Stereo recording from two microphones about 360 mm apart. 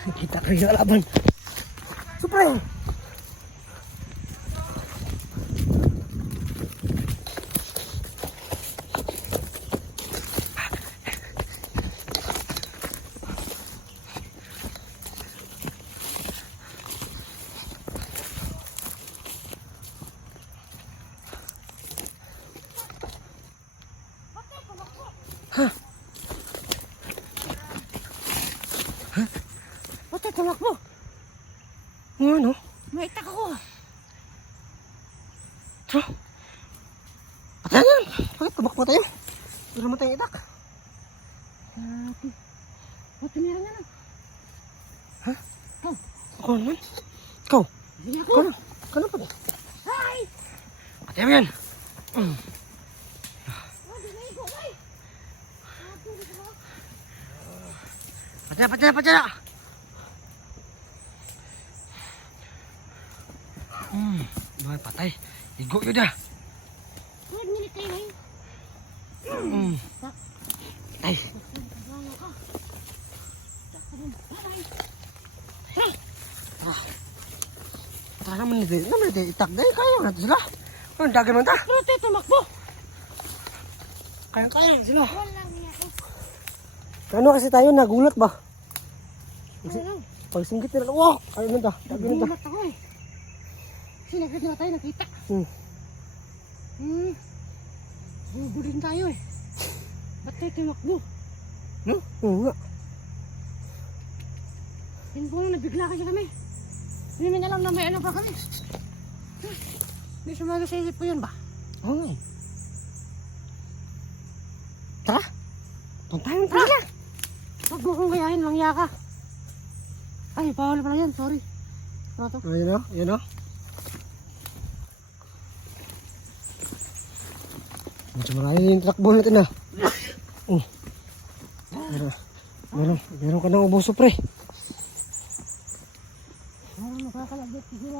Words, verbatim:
Kita kayo laban. Supre. Hah? Hah? Ba't ay tumakbo? Oo, ano? May itak ako. Ito. Patay yan. Bakit tumakbo tayo? Wala naman tayong itak. Sabi. Ba't tumira niya lang? Ha? Ikaw. Ako naman? Ikaw? Hindi ako. Ikaw na. Ikaw na pa. Hi! Patay mo yan. Mm. Patay, patay, patay na! Hmm, mga patay. Igo yun na. Huwag minit tayo ngayon. Hmm. Patay. Tara. Tara naman nito. Naman nito. Itak dahil kaya na sila. Ang dagay man ta. Pero tayo tumakbo. Kaya-kaya na sila. Ano kasi tayo nagulat ba? Pag singgit nila, wow! Ano na ta? Nagulat ako eh. Sinagad na tayo, nakita. Hmm. Hmm. Bubulin tayo eh. Ba't tayo tumakbo? Hmm? Oo nga. Yun po nga, nabigla kasi kami. Hindi naman alam na may ano pa kami. Hmm. Hindi sumaga sa isip po yun ba? Oo nga eh. Tara! Puntahan tayo lang! Huwag mo kong kayahin, mangya ka. Ay, bawal pala yan, sorry. Ano to? Oh, yun o, yun o. Medyo marami yung takbo natin na. Oh. Meron, meron, meron ka ng ubuso pre. Meron, makakalagit.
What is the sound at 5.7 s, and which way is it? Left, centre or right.
Horse, centre.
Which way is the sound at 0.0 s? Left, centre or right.
Centre.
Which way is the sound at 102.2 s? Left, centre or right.
Centre.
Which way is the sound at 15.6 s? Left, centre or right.
Centre.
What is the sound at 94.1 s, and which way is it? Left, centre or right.
Speech, left.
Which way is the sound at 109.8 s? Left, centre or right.
Centre.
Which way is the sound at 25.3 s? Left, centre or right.
Centre.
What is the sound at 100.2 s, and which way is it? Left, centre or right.
Speech, left.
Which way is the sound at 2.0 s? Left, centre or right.
Centre.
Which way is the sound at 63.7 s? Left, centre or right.
Centre.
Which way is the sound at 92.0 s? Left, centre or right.
Centre.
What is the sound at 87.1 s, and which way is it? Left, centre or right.
Speech, centre.